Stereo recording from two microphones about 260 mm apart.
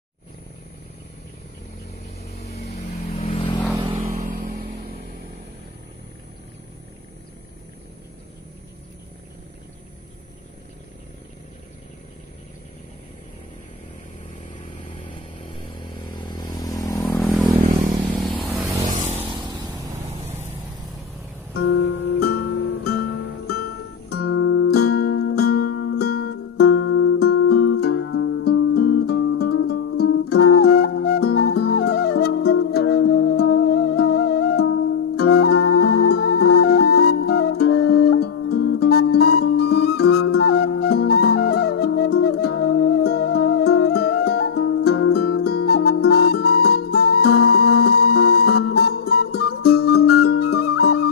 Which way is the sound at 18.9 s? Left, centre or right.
Right.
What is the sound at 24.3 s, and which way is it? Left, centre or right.
Music, left.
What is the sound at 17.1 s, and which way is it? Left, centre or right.
Vehicle, centre.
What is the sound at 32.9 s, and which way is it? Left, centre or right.
Music, left.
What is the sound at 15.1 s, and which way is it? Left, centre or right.
Vehicle, centre.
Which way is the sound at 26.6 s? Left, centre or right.
Left.